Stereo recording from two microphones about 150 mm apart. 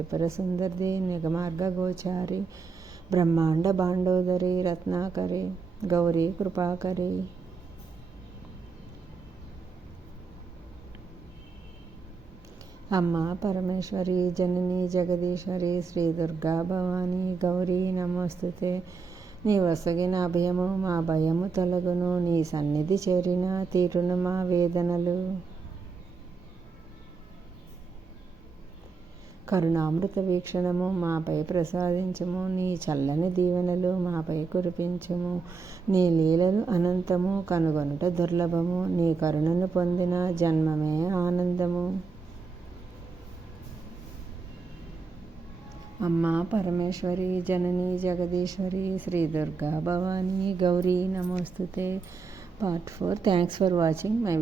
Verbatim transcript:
परसुंदरदे निगमार्गगोचारे ब्रह्मांड भांडोदरे रत्नाकरे गौरी कृपाकरे। अम्मा परमेश्वरी जननी जगदीश्वरी श्री दुर्गा भवानी गौरी नमोस्तुते। నీ వసగిన అభయము మా భయము తొలగును, నీ సన్నిధి చేరిన తీరును మా వేదనలు। కరుణామృత వీక్షణము మాపై ప్రసాదించము, నీ చల్లని దీవెనలు మాపై కురిపించుము। నీ లీలలు అనంతము కనుగొనుట దుర్లభము, నీ కరుణను పొందిన జన్మమే ఆనందము। అమ్మా పరమేశ్వరి జననీ జగదీశ్వరి శ్రీ దుర్గా భవానీ గౌరీ నమోస్తుతే। Part four. Thanks for watching my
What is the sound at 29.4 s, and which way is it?
Speech, 20° right (ahead or behind).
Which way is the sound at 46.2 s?
10° right (ahead or behind).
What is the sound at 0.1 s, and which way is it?
A woman's voice, 20° right (ahead or behind).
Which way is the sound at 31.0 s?
20° right (ahead or behind).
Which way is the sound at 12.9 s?
25° right (ahead or behind).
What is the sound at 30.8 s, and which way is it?
Speech, 5° right (ahead or behind).